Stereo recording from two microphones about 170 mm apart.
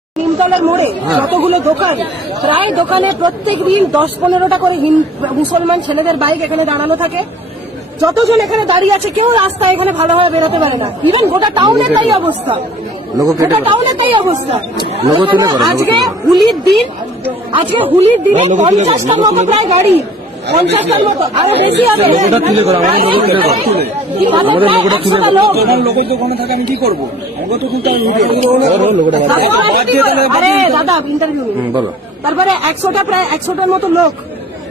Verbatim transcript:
নিমতলার মোড়ে যতগুলো দোকান, প্রায় দোকানে প্রত্যেক দিন দশ পনেরোটা করে মুসলমান ছেলেদের বাইক এখানে দাঁড়ানো থাকে। যতজন এখানে দাঁড়িয়ে আছে কেউ রাস্তায় এখানে ভালোভাবে বেরোতে পারে না। ইভেন গোটা টাউনের তাই অবস্থা, গোটা টাউনের তাই অবস্থা। আজকে হোলির দিন, আজকে হোলির দিনে পঞ্চাশটার মতো প্রায় গাড়ি, পঞ্চাশটার মতো আরো বেশি হবে। আরে দাদা ইন্টারভিউ, তারপরে একশোটা প্রায় একশোটার মতো লোক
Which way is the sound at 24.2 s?
30° right (ahead or behind).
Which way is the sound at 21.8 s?
35° right (ahead or behind).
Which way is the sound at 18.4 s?
45° right (ahead or behind).